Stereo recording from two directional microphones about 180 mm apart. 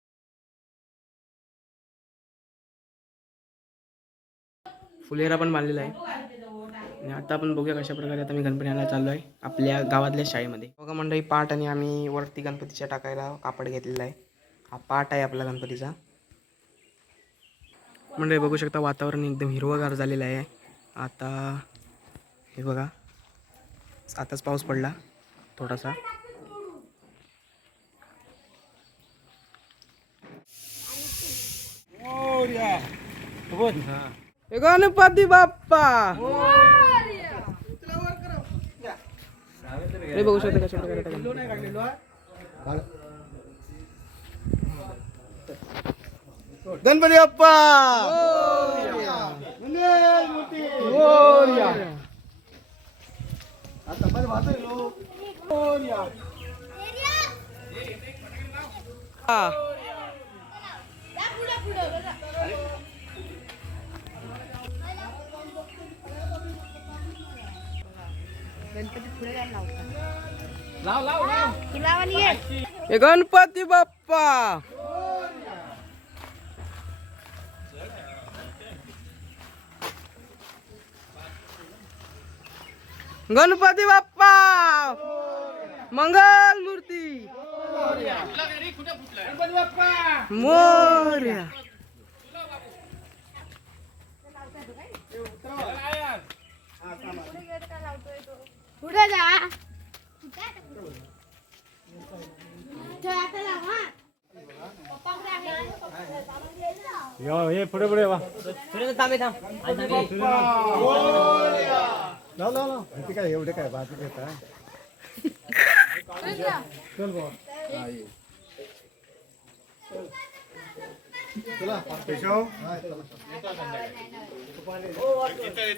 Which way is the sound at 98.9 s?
15° right (ahead or behind).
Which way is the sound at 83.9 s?
5° right (ahead or behind).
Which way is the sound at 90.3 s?
10° right (ahead or behind).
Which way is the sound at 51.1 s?
5° right (ahead or behind).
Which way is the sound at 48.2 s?
Centre (ahead or behind).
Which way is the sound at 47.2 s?
Centre (ahead or behind).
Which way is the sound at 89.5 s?
70° right (ahead or behind).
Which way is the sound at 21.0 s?
5° left (ahead or behind).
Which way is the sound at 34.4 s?
5° right (ahead or behind).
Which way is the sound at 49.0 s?
15° right (ahead or behind).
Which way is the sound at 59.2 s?
5° right (ahead or behind).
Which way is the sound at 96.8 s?
45° left (ahead or behind).